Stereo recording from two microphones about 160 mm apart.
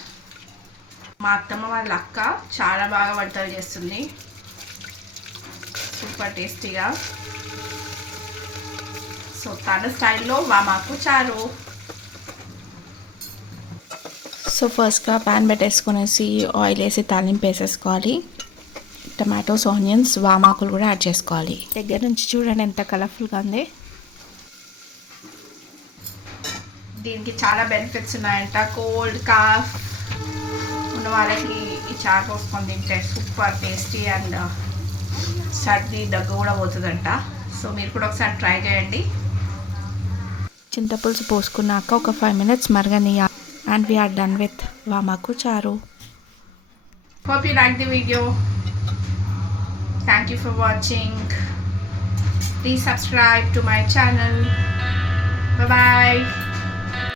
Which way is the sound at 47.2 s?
15° right (ahead or behind).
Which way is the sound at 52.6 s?
15° right (ahead or behind).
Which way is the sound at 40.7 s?
40° left (ahead or behind).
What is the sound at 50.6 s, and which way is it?
A woman's voice, 20° right (ahead or behind).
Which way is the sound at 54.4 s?
Centre (ahead or behind).